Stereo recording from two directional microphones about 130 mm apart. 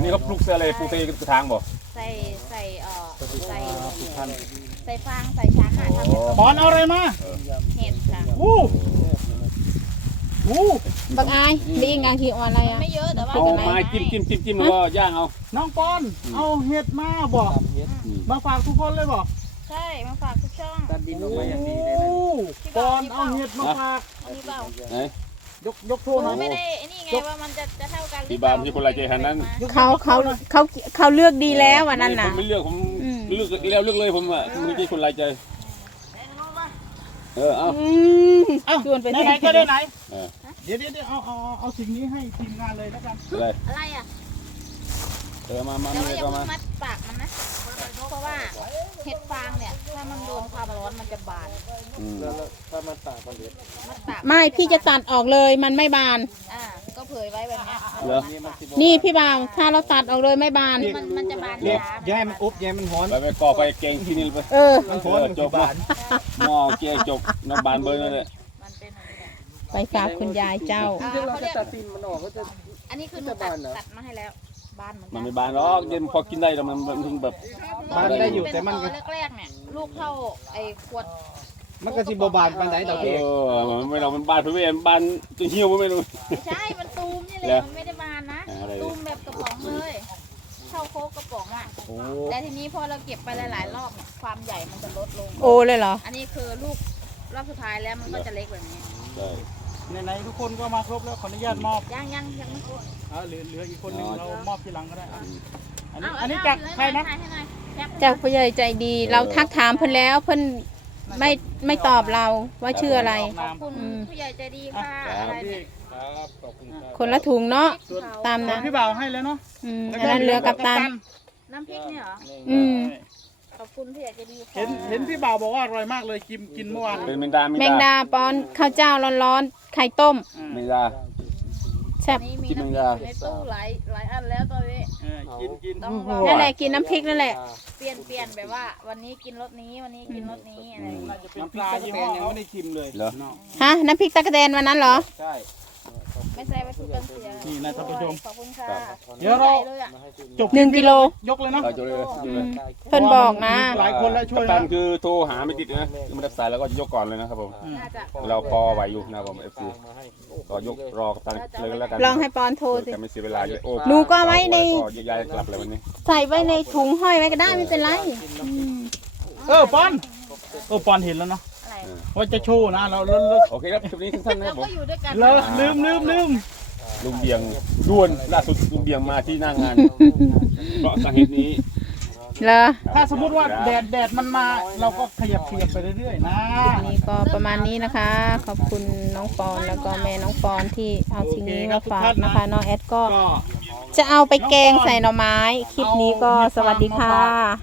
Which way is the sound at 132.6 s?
30° left (ahead or behind).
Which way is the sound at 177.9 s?
30° left (ahead or behind).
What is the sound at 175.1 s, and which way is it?
A man's voice, 90° right.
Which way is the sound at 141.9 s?
60° right (ahead or behind).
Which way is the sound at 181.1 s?
50° left (ahead or behind).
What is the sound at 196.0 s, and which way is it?
Speech, 20° left (ahead or behind).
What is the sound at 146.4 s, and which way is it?
Speech, 10° right (ahead or behind).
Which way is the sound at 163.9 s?
20° left (ahead or behind).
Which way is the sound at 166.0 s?
10° left (ahead or behind).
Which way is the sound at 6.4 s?
70° right (ahead or behind).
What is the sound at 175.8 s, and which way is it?
Speech, 80° right.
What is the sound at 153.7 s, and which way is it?
A man's voice, 90° right.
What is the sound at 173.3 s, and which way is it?
Speech, 25° left (ahead or behind).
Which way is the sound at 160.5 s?
25° left (ahead or behind).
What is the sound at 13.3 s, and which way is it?
Speech, 35° left (ahead or behind).